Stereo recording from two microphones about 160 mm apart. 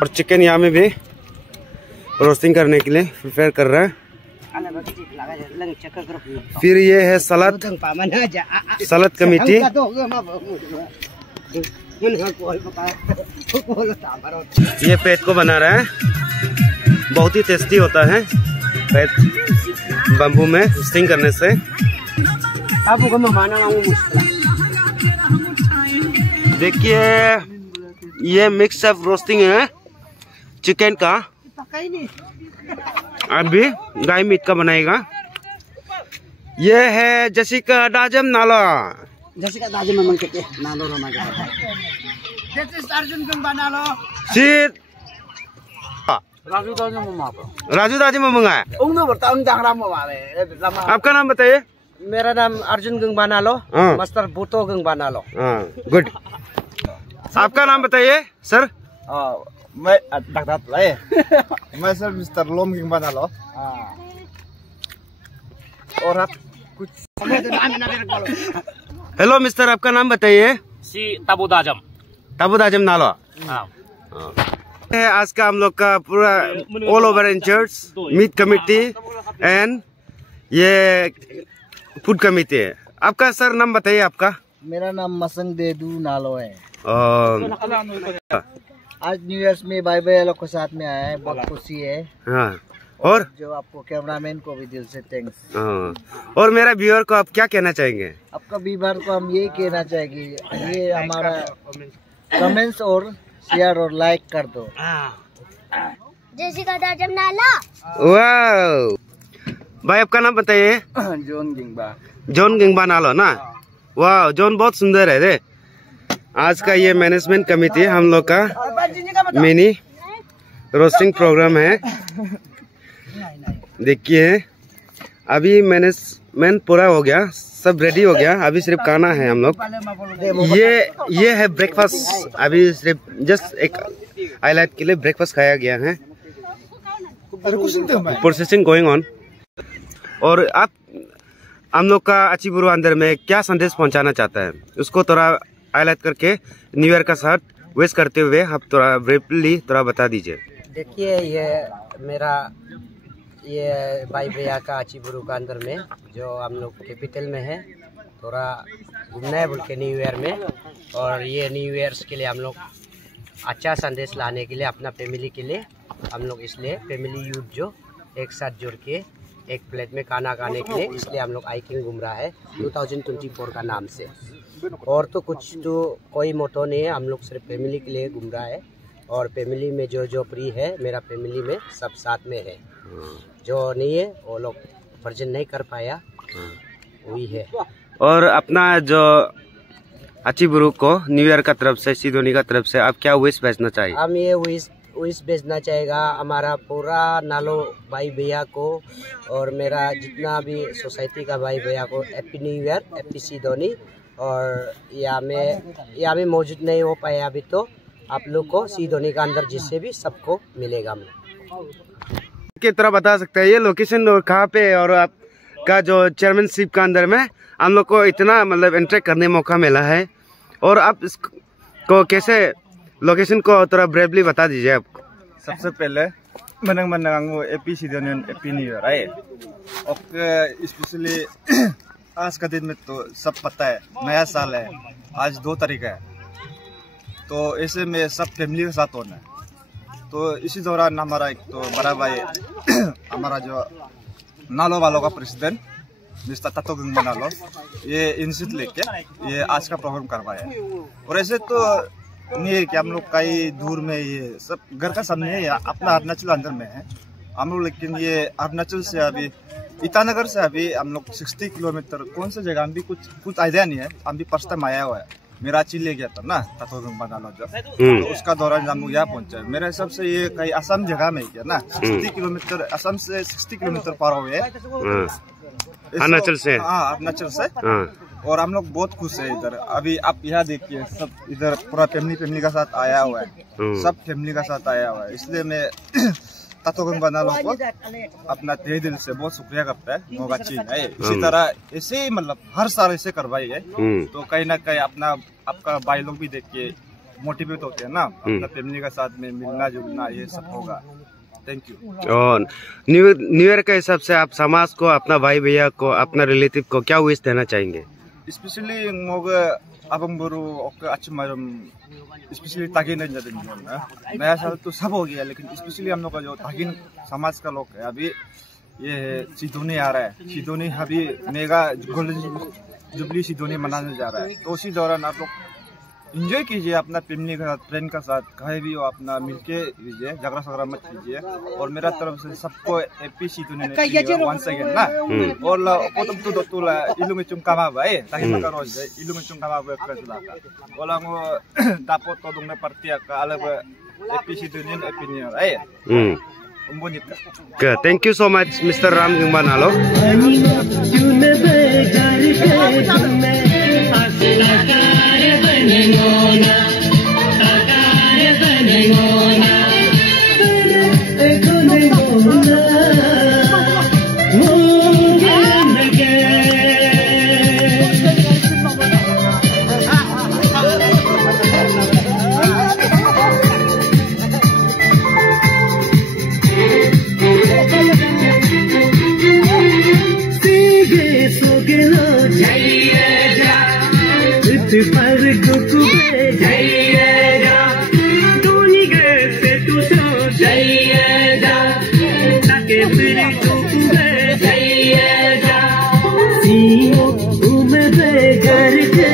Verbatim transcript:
और चिकन यहाँ में भी रोस्टिंग करने के लिए प्रिपेयर कर रहा है। फिर ये है सलाद, सलाद कमेटी। ये पेट को बना रहा है, बहुत ही टेस्टी होता है पेट बम्बू में रोस्टिंग करने से। देखिए ये मिक्स अप रोस्टिंग है चिकन का, अभी गाय मीट का बनाएगा। ये है Jessica दाजम Nalo, Jessica दाजम memang kete Nalo रमागा। This is Arjun Kumba Nalo. Sit। Raju दाजम mama. Raju दाजम mama. उंगनो bertahun dah lama वाले। आपका नाम बताइए। मेरा नाम अर्जुन गंगबा नालो, मास्टर बूटो गंगबा नालो। गुड। आपका नाम बताइए सर। मैं डॉक्टर है। मैं सर मिस्टर लोम गंगबा नालो। और आप कुछ हेलो मिस्टर, आपका नाम बताइए। सी ताबू दाजम। ताबू दाजम नालो। है आज का हम लोग का पूरा all over in church meet committee and ये फूड कमिटी है। आपका सर नाम बताइए आपका। मेरा नाम मसंग देदू नालो है। आज न्यू ईयर्स में भाई भाई लोग के साथ में आया है, बहुत खुशी है। हाँ। और, और जो आपको कैमरामैन को भी दिल से थैंक्स। और मेरा व्यूअर को आप क्या कहना चाहेंगे? आपका व्यूअर को हम यही कहना चाहेंगे, ये हमारा कमेंट्स और शेयर और लाइक कर दो। जैसिका दाजम नाला। वाओ भाई, आपका नाम बताइए। जॉन गिंगबा। जॉन गिंगबा नालो ना। वाह, जॉन बहुत सुंदर है रे। आज का ये मैनेजमेंट कमेटी हम लोग का मिनी रोस्टिंग प्रोग्राम है। देखिए अभी मैनेजमेंट पूरा हो गया, सब रेडी हो गया, अभी सिर्फ खाना है हम लोग। ये ये है ब्रेकफास्ट, अभी सिर्फ जस्ट एक हाईलाइट के लिए ब्रेकफास्ट खाया गया है। Processing going on. और आप हम लोग का अच्छी बुरु अंदर में क्या संदेश पहुंचाना चाहता है उसको थोड़ा हाईलाइट करके न्यू ईयर का साथ वेस्ट करते हुए आप थोड़ा ब्रीफली थोड़ा बता दीजिए। देखिए ये मेरा ये भाई भैया का अच्छी बुरु का अंदर में जो हम लोग कैपिटल में है, थोड़ा घूमना है बोल के न्यू ईयर में। और ये न्यू ईयर्स के लिए हम लोग अच्छा संदेश लाने के लिए अपना फैमिली के लिए हम लोग इसलिए फैमिली यूथ जो एक साथ जुड़ के एक प्लेट में खाना खाने के लिए इसलिए हम लोग हाइकिंग घूम रहा है दो हज़ार चौबीस का नाम से। और तो कुछ तो कोई मोटो नहीं है, हम लोग सिर्फ फैमिली के लिए घूम रहा है। और फैमिली में जो जो प्री है मेरा फैमिली में सब साथ में है, जो नहीं है वो लोग वर्जन नहीं कर पाया वही है। और अपना जो अच्छी बुरु को न्यू ईयर का तरफ से सिडोनी का तरफ से आप क्या विश भेजना चाहिए? हम ये विश विश भेजना चाहेगा हमारा पूरा नालो भाई भैया को और मेरा जितना भी सोसाइटी का भाई भैया को हैप्पी न्यू ईयर, हैप्पी सिडोनी। और यहाँ में यहाँ में मौजूद नहीं हो पाया अभी, तो आप लोग को सिडोनी का अंदर जिससे भी सबको मिलेगा। मैं की तरह बता सकते हैं ये लोकेशन कहाँ पे और आप का जो चेयरमैनशिप का अंदर में हम लोग को इतना मतलब इंटरेक्ट करने मौका मिला है। और आप इसको कैसे लोकेशन को थोड़ा ब्रेवली बता दीजिए आप। सबसे पहले Manang Manang AP season AP new year आए और स्पेशली आज का दिन में तो सब पता है नया साल है, आज दो तारीख है, तो ऐसे में सब फैमिली के साथ होना है। तो इसी दौरान हमारा एक तो बड़ा भाई हमारा जो नालो वालों का प्रेसिडेंट मिस्टर तातो गंगमा नालो ये इनिशिएटिव लेके ये आज का प्रोग्राम करवाया। और ऐसे तो नहीं है कि हम लोग कई दूर में ये सब घर का सामने है, अपना अरुणाचल अंदर में है हम लोग, लेकिन ये अरुणाचल से अभी ईटानगर से अभी हम लोग साठ किलोमीटर कौन सा जगह हम भी कुछ कुछ आइडिया नहीं है, हम भी फर्स्ट टाइम आया हुआ है। मेरा चिल ले गया था ना तातो गंगमा नालो जब, तो उसका दौरान हम लोग यहाँ पहुंचे। मेरे हिसाब से ये कई असम जगह में गया ना, साठ किलोमीटर असम से साठ किलोमीटर पार हुए अरुणाचल से। हाँ अरुणाचल से। और हम लोग बहुत खुश है इधर। अभी आप यहाँ देखिए सब इधर पूरा फैमिली फैमिली का साथ आया हुआ है, सब फैमिली का साथ आया हुआ है। इसलिए मैं तातो गंगमा नालो को अपना तहे दिल से बहुत शुक्रिया करता है। मौका चाहिए इसी तरह ऐसे ही मतलब हर साल ऐसे करवाई है, तो कहीं ना कहीं अपना आपका भाई लोग भी देख के मोटिवेट होते हैं ना, अपना फैमिली का साथ में मिलना जुलना ये सब होगा। Thank you. और न्यू न्यू ईयर के हिसाब से आप समाज को, अपना भाई भैया को, अपना रिलेटिव को क्या विश देना चाहेंगे? स्पेशली मोगे अबंग बरु ओके अच्छमारम स्पेशली तागिन नया साल तो सब हो गया, लेकिन स्पेशली हम लोग का जो तागिन समाज का लोग है अभी ये सिदोनी आ रहा है। सिदोनी अभी मेगा गोल्डन जुबली सिदोनी मनाने जा रहा है, तो उसी दौरान आप लोग एंजॉय कीजिए अपना फैमिली के साथ, फ्रेंड का साथ, कहीं भी हो अपना मिलके लीजिए, झगड़ा झगड़ा मत कीजिए। और मेरा तरफ से सबको एपी सिदोनी वंस अगेन ना। और potom tu dotula ilung icung kama bae tahi makaros ilung icung kama bae kresulaka olang dapat todong na partia ka ala ba epi sidunin opinion ay umbunita. Okay, thank you so much Mister Ram Gangma Nalo. पर कुकुबे जइएगा दोनी के पे तू तो जइएगा ताके फिर कुकुबे जइएगा CO उमे बे घर के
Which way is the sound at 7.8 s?
50° left (ahead or behind).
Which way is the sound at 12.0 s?
40° left (ahead or behind).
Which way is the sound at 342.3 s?
20° right (ahead or behind).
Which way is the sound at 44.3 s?
5° left (ahead or behind).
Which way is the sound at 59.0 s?
10° left (ahead or behind).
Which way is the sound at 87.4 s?
60° left (ahead or behind).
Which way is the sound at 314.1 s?
50° left (ahead or behind).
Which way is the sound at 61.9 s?
30° left (ahead or behind).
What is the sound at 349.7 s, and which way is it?
Music, 90° left.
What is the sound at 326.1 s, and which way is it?
A man's voice, 5° left (ahead or behind).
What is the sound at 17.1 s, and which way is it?
Speech, centre (ahead or behind).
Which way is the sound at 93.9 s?
Centre (ahead or behind).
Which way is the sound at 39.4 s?
35° left (ahead or behind).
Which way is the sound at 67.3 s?
50° left (ahead or behind).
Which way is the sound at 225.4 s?
10° left (ahead or behind).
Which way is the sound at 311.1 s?
5° left (ahead or behind).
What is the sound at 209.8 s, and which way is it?
Speech, 10° left (ahead or behind).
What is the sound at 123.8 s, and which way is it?
Speech, centre (ahead or behind).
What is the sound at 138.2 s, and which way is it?
Speech, 5° right (ahead or behind).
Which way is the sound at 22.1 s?
35° right (ahead or behind).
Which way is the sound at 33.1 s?
Centre (ahead or behind).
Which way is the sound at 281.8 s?
20° left (ahead or behind).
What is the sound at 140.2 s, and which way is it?
Speech, 10° left (ahead or behind).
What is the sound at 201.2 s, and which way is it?
Speech, 10° left (ahead or behind).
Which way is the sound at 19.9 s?
Centre (ahead or behind).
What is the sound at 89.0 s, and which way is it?
Speech, 5° right (ahead or behind).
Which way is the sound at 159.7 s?
5° right (ahead or behind).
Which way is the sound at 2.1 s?
5° left (ahead or behind).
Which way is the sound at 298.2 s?
5° left (ahead or behind).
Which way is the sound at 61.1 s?
85° left.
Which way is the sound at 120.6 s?
5° left (ahead or behind).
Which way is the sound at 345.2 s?
5° left (ahead or behind).